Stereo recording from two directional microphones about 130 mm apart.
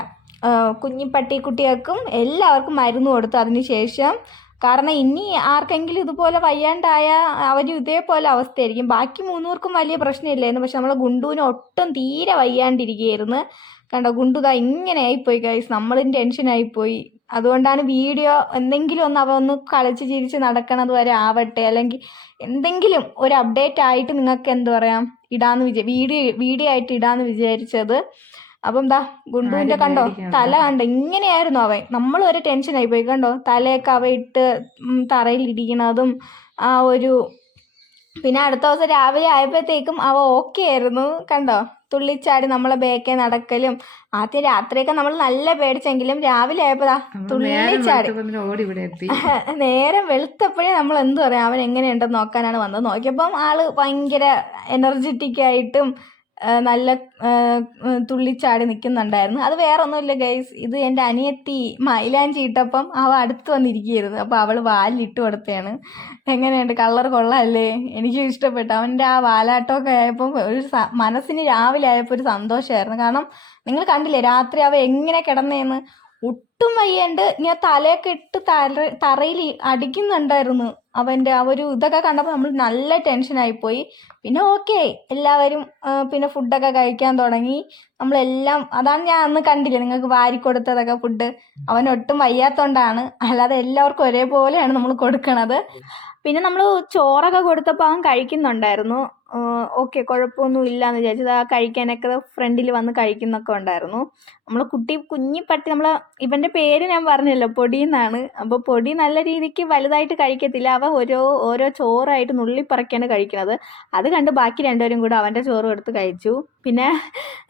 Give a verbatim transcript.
കുഞ്ഞി പട്ടിക്കുട്ടികൾക്കും എല്ലാവർക്കും മരുന്ന് കൊടുത്തു അതിന് ശേഷം. കാരണം ഇനി ആർക്കെങ്കിലും ഇതുപോലെ വയ്യാണ്ടായ അവരും ഇതേപോലെ അവസ്ഥയായിരിക്കും. ബാക്കി മൂന്നുപേർക്കും വലിയ പ്രശ്നമില്ലായിരുന്നു, പക്ഷെ നമ്മളെ ഗുണ്ടുവിന് ഒട്ടും തീരെ വയ്യാണ്ടിരിക്കുകയായിരുന്നു. കണ്ടോ ഗുണ്ടുതാ ഇങ്ങനെ ആയിപ്പോയി ഗൈസ്, നമ്മളും ടെൻഷനായിപ്പോയി. അതുകൊണ്ടാണ് വീഡിയോ എന്തെങ്കിലും ഒന്ന് അവ ഒന്ന് കളിച്ച് ചിരിച്ച് നടക്കണത് വരെ ആവട്ടെ, അല്ലെങ്കിൽ എന്തെങ്കിലും ഒരു അപ്ഡേറ്റ് ആയിട്ട് നിങ്ങൾക്ക് എന്താ പറയാം ഇടാന്ന് വിചാ വീഡിയോ വീഡിയോ ആയിട്ട് ഇടാന്ന് വിചാരിച്ചത്. അപ്പം എന്താ ഗുണ്ടുവിൻ്റെ കണ്ടോ തല കണ്ടോ ഇങ്ങനെയായിരുന്നു അവൻ. നമ്മൾ ഒരു ടെൻഷനായി പോയി. കണ്ടോ തലയൊക്കെ അവ ഇട്ട് തറയിൽ ഇടിക്കണതും ആ ഒരു. പിന്നെ അടുത്ത ദിവസം രാവിലെ ആയപ്പോഴത്തേക്കും അവ ഓക്കെ ആയിരുന്നു. കണ്ടോ തുള്ളിച്ചാടി നമ്മളെ ബേക്കെ നടക്കലും. ആദ്യം രാത്രിയൊക്കെ നമ്മൾ നല്ല പേടിച്ചെങ്കിലും രാവിലെ ആയപ്പോഴാ തുള്ളിച്ചാടി. നേരം വെളുത്തപ്പോഴേ നമ്മൾ എന്ത് പറയാം അവൻ എങ്ങനെയുണ്ടെന്ന് നോക്കാനാണ് വന്നത്. നോക്കിയപ്പം ആള് ഭയങ്കര എനർജറ്റിക് ആയിട്ടും നല്ല തുള്ളിച്ചാടി നിൽക്കുന്നുണ്ടായിരുന്നു. അത് വേറെ ഒന്നുമില്ല ഗൈസ്, ഇത് എൻ്റെ അനിയത്തി മൈലാഞ്ചി ഇട്ടപ്പം അവൾ അടുത്ത് വന്നിരിക്കുകയായിരുന്നു. അപ്പോൾ അവൾ വാലിലിട്ട് കൊടുത്തതാണ്. എങ്ങനെയുണ്ട് കളർ കൊള്ളാമല്ലേ? എനിക്കും ഇഷ്ടപ്പെട്ടു. അവൻ്റെ ആ വാലാട്ടമൊക്കെ ആയപ്പോൾ ഒരു മനസ്സിന് രാവിലെ ആയപ്പോൾ ഒരു സന്തോഷമായിരുന്നു. കാരണം നിങ്ങൾ കണ്ടില്ലേ രാത്രി അവ എങ്ങനെ കിടന്നേന്ന്, ഒട്ടും വയ്യാണ്ട് ഇങ്ങനെ തലയൊക്കെ ഇട്ട് തറ തറയിൽ അടിക്കുന്നുണ്ടായിരുന്നു. അവൻ്റെ ആ ഒരു ഇതൊക്കെ കണ്ടപ്പോൾ നമ്മൾ നല്ല ടെൻഷനായിപ്പോയി. പിന്നെ ഓക്കെ എല്ലാവരും പിന്നെ ഫുഡൊക്കെ കഴിക്കാൻ തുടങ്ങി. നമ്മളെല്ലാം അതാണ് ഞാൻ അന്ന് കണ്ടില്ലേ നിങ്ങൾക്ക് വാരിക്കൊടുത്തതൊക്കെ ഫുഡ്. അവനൊട്ടും വയ്യാത്തോണ്ടാണ്, അല്ലാതെ എല്ലാവർക്കും ഒരേപോലെയാണ് നമ്മൾ കൊടുക്കണത്. പിന്നെ നമ്മൾ ചോറൊക്കെ കൊടുത്തപ്പോൾ അവൻ കഴിക്കുന്നുണ്ടായിരുന്നു. ഓക്കെ കുഴപ്പമൊന്നും ഇല്ലയെന്ന് വിചാരിച്ചത്. ആ കഴിക്കാനൊക്കെ ഫ്രണ്ടിൽ വന്ന് കഴിക്കുന്നൊക്കെ ഉണ്ടായിരുന്നു. നമ്മൾ കുട്ടി കുഞ്ഞിപ്പട്ടി നമ്മൾ ഇവൻ്റെ പേര് ഞാൻ പറഞ്ഞല്ലോ പൊടി എന്നാണ്. അപ്പോൾ പൊടി നല്ല രീതിക്ക് വലുതായിട്ട് കഴിക്കത്തില്ല. അവൻ ഓരോ ഓരോ ചോറായിട്ട് നുള്ളിപ്പറക്കാണ് കഴിക്കുന്നത്. അത് കണ്ട് ബാക്കി രണ്ടുപേരും കൂടെ അവൻ്റെ ചോറും എടുത്ത് കഴിച്ചു. പിന്നെ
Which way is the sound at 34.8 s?
15° left (ahead or behind).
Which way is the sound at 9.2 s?
15° left (ahead or behind).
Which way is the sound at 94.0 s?
30° left (ahead or behind).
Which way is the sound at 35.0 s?
30° left (ahead or behind).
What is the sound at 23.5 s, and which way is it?
A woman's voice, 35° left (ahead or behind).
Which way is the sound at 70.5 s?
30° left (ahead or behind).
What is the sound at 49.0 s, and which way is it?
A woman's voice, 25° left (ahead or behind).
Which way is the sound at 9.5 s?
30° left (ahead or behind).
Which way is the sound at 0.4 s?
30° left (ahead or behind).